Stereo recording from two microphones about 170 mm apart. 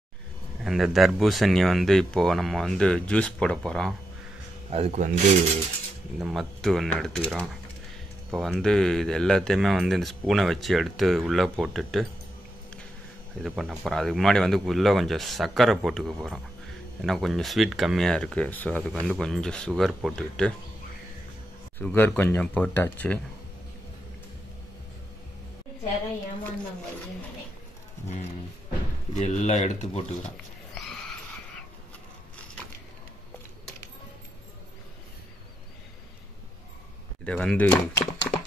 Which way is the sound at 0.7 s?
Centre (ahead or behind).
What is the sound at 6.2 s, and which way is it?
Speech, centre (ahead or behind).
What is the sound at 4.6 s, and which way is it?
Speech, 35° right (ahead or behind).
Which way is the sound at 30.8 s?
5° left (ahead or behind).